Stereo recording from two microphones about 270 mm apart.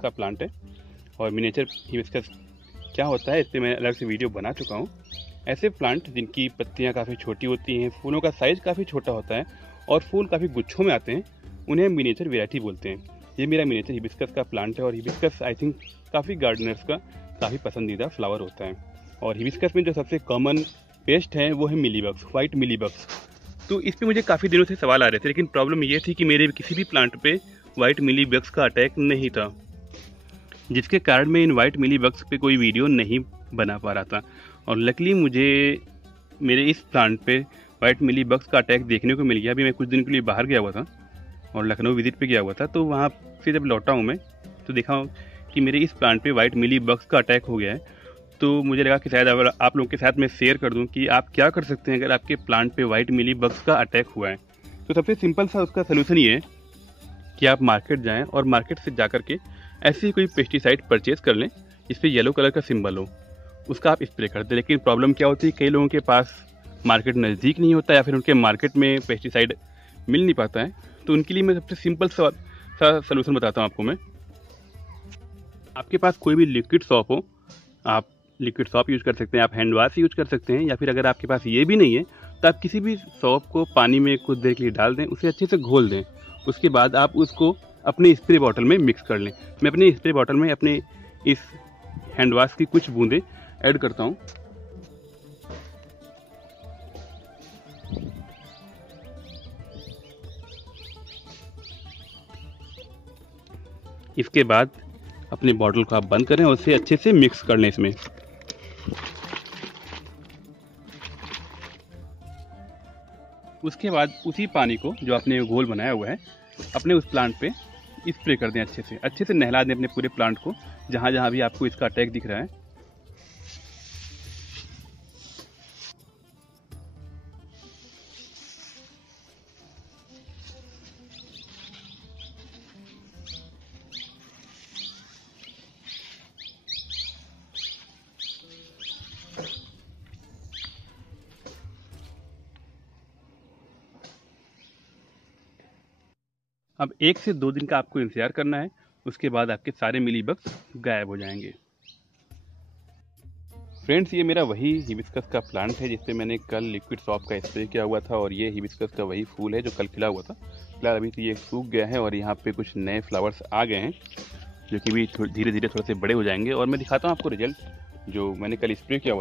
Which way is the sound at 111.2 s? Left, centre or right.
Centre.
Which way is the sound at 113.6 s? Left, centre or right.
Centre.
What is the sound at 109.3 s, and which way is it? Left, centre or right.
Music, centre.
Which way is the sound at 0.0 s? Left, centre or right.
Centre.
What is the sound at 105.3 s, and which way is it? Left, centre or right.
Speech, centre.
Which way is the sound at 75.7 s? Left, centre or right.
Centre.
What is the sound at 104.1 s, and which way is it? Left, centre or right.
Speech, centre.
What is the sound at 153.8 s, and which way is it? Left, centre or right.
Speech, centre.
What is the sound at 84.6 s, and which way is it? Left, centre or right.
Speech, centre.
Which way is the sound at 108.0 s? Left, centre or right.
Centre.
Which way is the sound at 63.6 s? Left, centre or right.
Centre.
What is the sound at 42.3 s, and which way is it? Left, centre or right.
Speech, centre.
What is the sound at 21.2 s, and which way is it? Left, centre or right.
Speech, centre.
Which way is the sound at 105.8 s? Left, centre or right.
Left.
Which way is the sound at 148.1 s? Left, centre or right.
Centre.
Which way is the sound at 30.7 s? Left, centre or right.
Centre.